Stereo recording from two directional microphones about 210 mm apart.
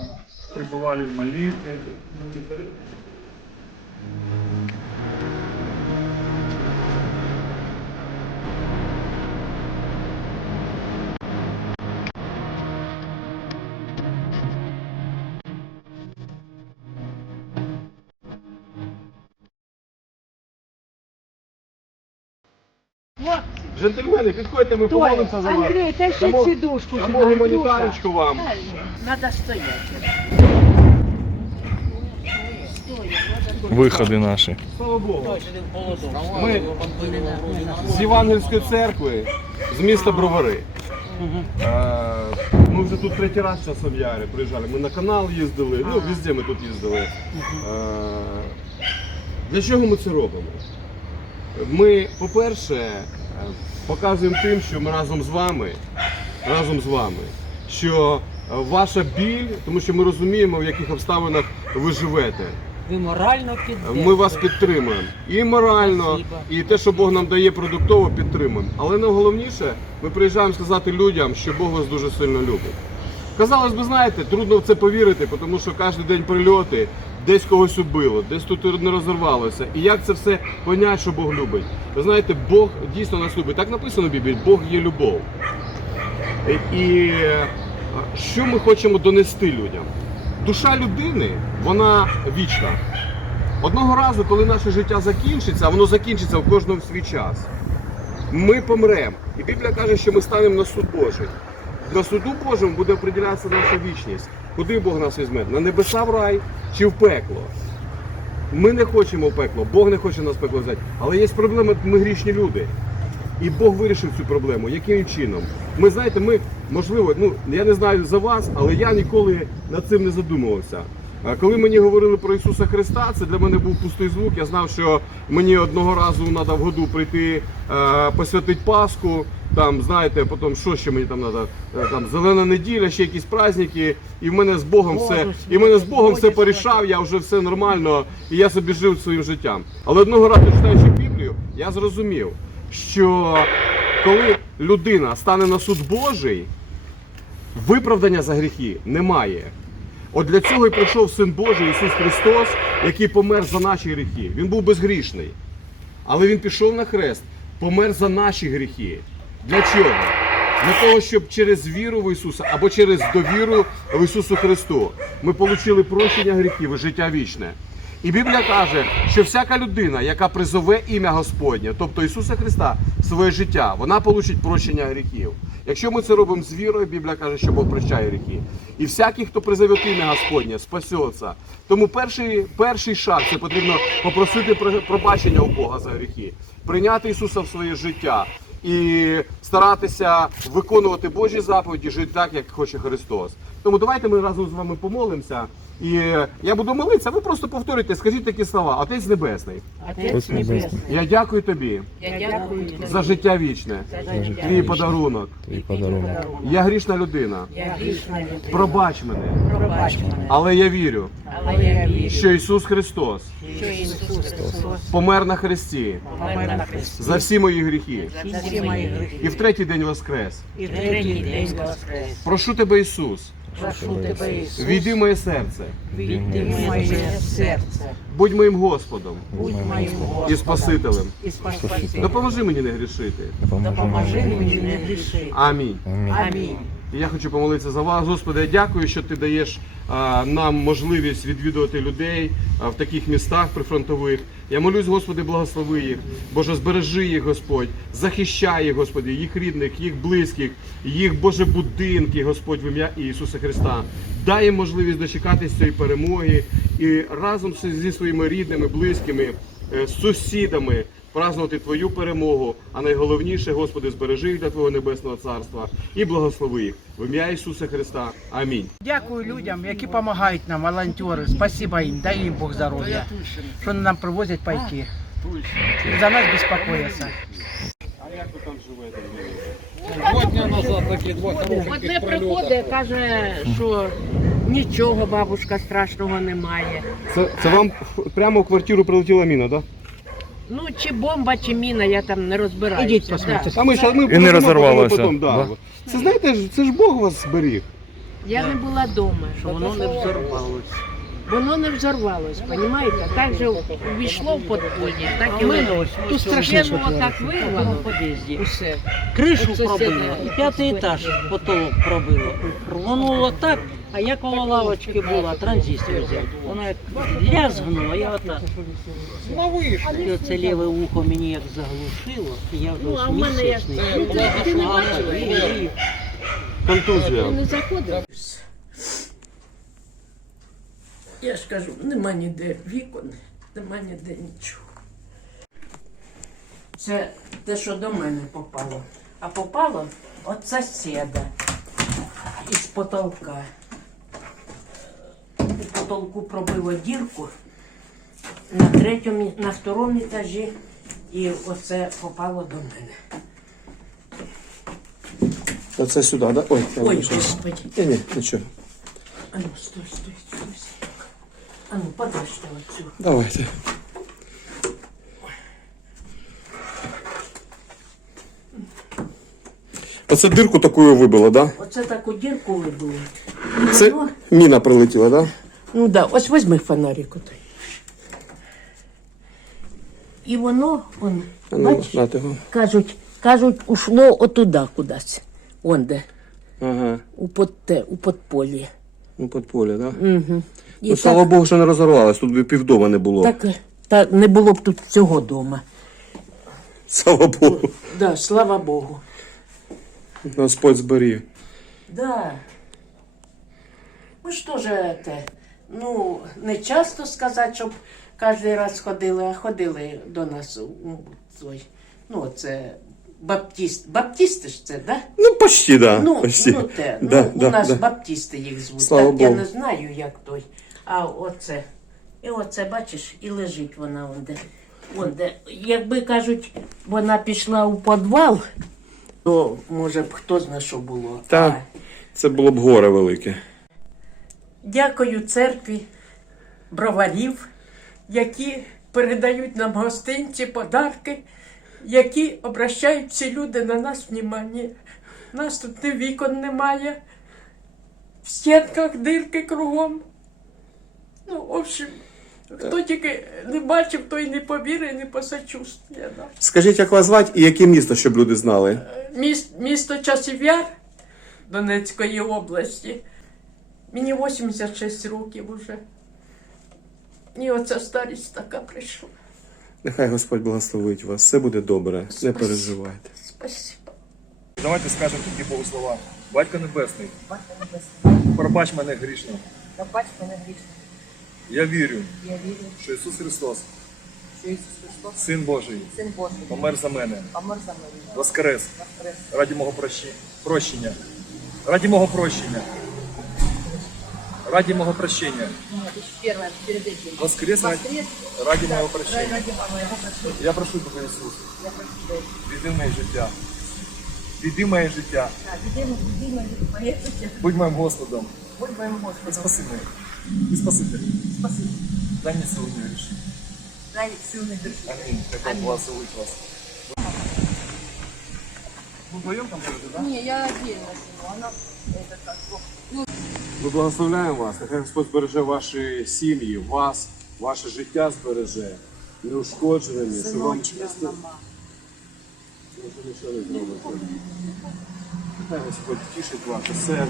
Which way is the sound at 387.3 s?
45° right (ahead or behind).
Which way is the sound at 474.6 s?
5° right (ahead or behind).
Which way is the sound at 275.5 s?
50° right (ahead or behind).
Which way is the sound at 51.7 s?
35° left (ahead or behind).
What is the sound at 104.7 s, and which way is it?
Speech, 5° left (ahead or behind).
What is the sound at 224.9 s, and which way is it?
Speech, 30° left (ahead or behind).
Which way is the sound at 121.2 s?
10° left (ahead or behind).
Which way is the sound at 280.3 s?
30° right (ahead or behind).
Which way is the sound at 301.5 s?
20° right (ahead or behind).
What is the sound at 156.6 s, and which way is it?
Speech, 45° left (ahead or behind).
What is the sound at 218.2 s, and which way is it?
Speech, centre (ahead or behind).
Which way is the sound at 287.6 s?
40° left (ahead or behind).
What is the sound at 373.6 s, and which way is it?
Speech, 20° left (ahead or behind).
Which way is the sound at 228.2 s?
15° left (ahead or behind).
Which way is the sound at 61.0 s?
20° left (ahead or behind).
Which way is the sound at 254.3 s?
5° left (ahead or behind).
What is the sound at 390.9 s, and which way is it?
Speech, 5° left (ahead or behind).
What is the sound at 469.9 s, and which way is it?
Speech, 10° left (ahead or behind).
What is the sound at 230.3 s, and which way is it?
Speech, 10° left (ahead or behind).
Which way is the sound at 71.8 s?
25° left (ahead or behind).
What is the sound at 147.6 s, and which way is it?
Speech, 10° left (ahead or behind).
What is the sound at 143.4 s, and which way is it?
Speech, 35° right (ahead or behind).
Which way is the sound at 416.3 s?
10° left (ahead or behind).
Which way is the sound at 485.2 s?
5° right (ahead or behind).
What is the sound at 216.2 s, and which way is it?
Speech, 5° right (ahead or behind).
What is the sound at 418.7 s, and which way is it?
Speech, 20° left (ahead or behind).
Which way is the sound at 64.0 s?
15° left (ahead or behind).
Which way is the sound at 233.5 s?
15° left (ahead or behind).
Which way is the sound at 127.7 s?
10° left (ahead or behind).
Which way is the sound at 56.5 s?
10° left (ahead or behind).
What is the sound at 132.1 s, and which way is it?
A man's voice, 10° left (ahead or behind).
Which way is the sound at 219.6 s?
15° left (ahead or behind).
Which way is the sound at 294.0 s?
10° left (ahead or behind).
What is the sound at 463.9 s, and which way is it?
Speech, 5° left (ahead or behind).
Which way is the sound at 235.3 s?
10° left (ahead or behind).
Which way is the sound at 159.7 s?
10° right (ahead or behind).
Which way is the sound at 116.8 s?
10° left (ahead or behind).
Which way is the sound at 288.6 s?
55° left (ahead or behind).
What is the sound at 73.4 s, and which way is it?
Speech, 25° left (ahead or behind).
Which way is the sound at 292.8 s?
25° right (ahead or behind).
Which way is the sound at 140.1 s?
10° left (ahead or behind).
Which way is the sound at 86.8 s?
40° left (ahead or behind).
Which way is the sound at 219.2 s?
35° left (ahead or behind).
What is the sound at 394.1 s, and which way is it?
Speech, 15° right (ahead or behind).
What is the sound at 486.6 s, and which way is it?
Speech, 5° right (ahead or behind).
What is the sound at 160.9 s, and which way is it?
Speech, 55° left (ahead or behind).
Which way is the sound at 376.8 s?
35° right (ahead or behind).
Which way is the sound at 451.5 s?
Centre (ahead or behind).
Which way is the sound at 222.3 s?
55° left (ahead or behind).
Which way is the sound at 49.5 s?
40° left (ahead or behind).